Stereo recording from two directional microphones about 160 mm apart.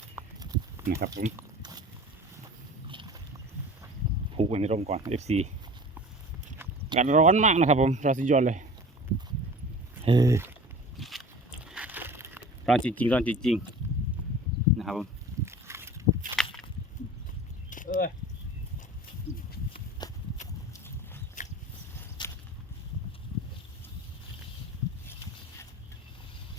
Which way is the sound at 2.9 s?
30° right (ahead or behind).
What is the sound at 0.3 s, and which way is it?
Walk, 25° right (ahead or behind).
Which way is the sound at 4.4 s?
40° right (ahead or behind).